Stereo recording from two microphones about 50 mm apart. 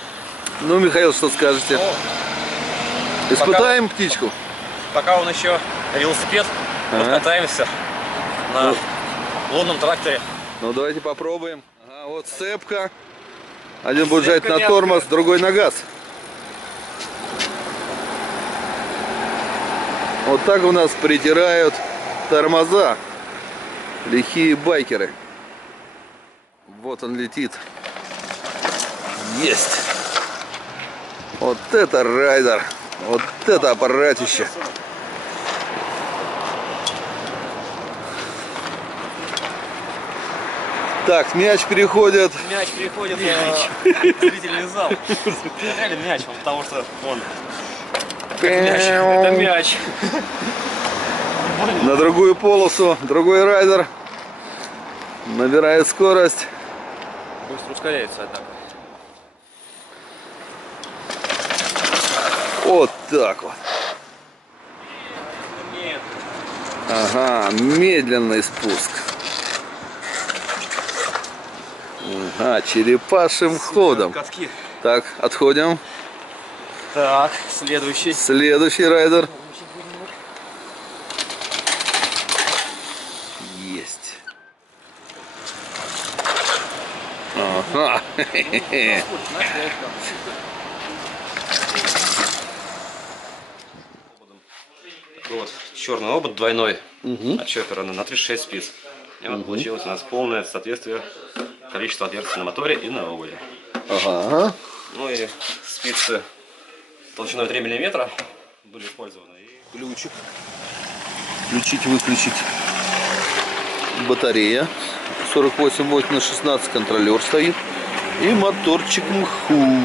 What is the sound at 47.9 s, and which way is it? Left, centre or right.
Speech, centre.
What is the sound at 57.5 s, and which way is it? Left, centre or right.
Speech, right.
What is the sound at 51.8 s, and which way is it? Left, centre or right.
Speech, centre.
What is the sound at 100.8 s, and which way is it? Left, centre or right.
Speech, centre.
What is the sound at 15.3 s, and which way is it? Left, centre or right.
Speech, centre.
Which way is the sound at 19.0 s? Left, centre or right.
Centre.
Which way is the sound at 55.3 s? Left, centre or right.
Centre.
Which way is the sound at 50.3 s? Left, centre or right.
Centre.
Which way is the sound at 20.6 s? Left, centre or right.
Right.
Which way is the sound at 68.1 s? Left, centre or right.
Centre.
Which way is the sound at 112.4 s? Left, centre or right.
Right.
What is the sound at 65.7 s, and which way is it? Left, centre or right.
Vehicle, centre.